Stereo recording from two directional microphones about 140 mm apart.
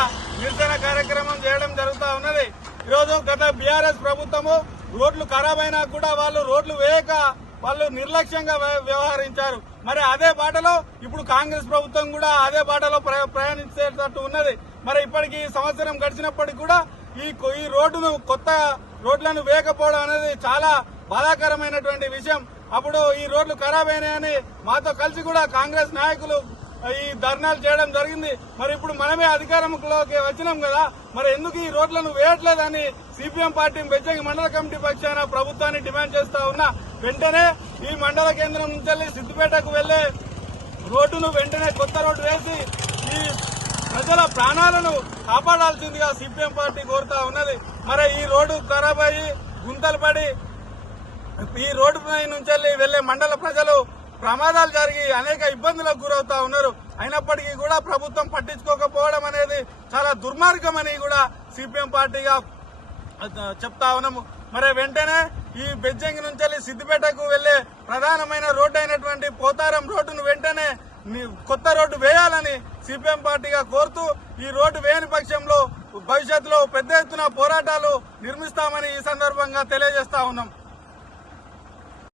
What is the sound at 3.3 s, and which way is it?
A man's voice, 50° left (ahead or behind).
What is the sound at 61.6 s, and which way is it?
A man's voice, 25° right (ahead or behind).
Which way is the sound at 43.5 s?
35° left (ahead or behind).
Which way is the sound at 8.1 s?
45° left (ahead or behind).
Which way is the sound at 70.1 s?
25° right (ahead or behind).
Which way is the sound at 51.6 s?
30° right (ahead or behind).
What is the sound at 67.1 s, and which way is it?
A man's voice, 25° right (ahead or behind).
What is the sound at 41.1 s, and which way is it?
Speech, 55° left (ahead or behind).